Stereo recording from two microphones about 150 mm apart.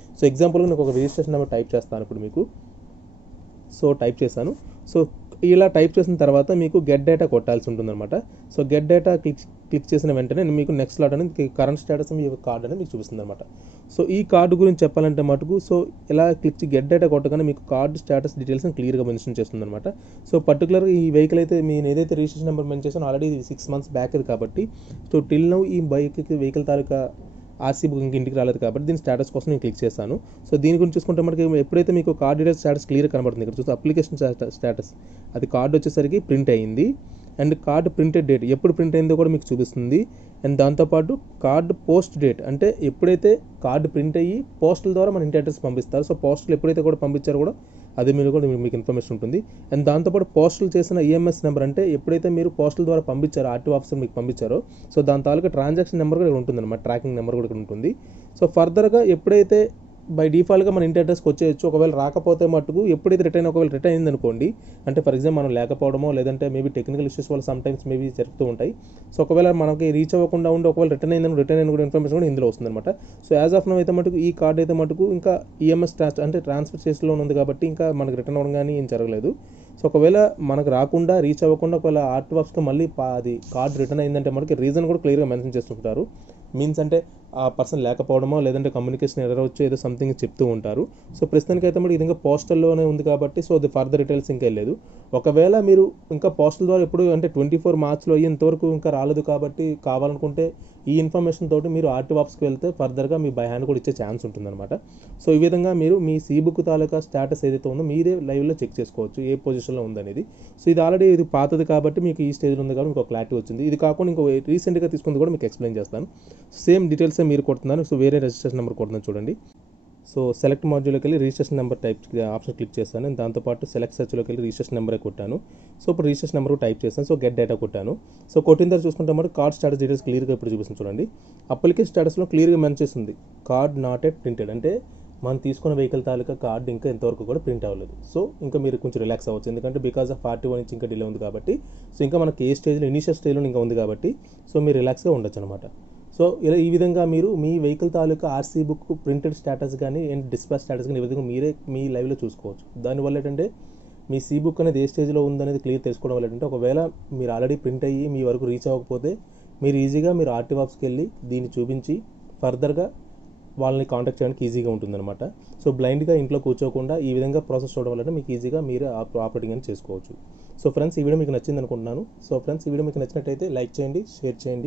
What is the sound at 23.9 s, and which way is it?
Speech, 20° right (ahead or behind).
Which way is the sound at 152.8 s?
15° right (ahead or behind).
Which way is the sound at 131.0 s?
15° right (ahead or behind).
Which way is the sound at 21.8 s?
20° right (ahead or behind).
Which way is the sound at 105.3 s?
10° right (ahead or behind).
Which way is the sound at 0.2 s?
10° right (ahead or behind).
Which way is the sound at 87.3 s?
35° right (ahead or behind).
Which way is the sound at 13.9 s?
10° right (ahead or behind).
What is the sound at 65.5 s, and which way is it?
Speech, 10° right (ahead or behind).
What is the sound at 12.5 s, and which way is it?
Speech, 30° right (ahead or behind).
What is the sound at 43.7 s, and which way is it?
A man's voice, 15° right (ahead or behind).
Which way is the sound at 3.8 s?
15° right (ahead or behind).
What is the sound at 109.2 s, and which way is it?
Speech, 15° right (ahead or behind).